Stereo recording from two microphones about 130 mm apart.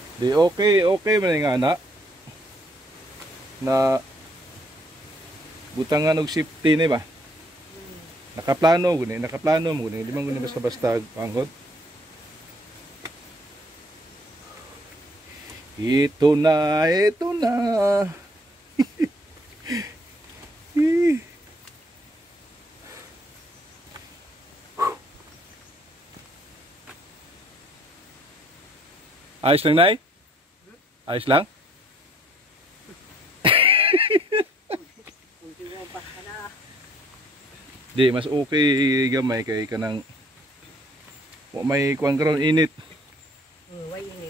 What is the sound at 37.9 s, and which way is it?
Speech, 40° right (ahead or behind).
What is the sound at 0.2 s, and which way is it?
Speech, 30° right (ahead or behind).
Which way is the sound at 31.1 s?
40° right (ahead or behind).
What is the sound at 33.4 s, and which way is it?
Sneeze, 45° right (ahead or behind).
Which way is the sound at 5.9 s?
30° right (ahead or behind).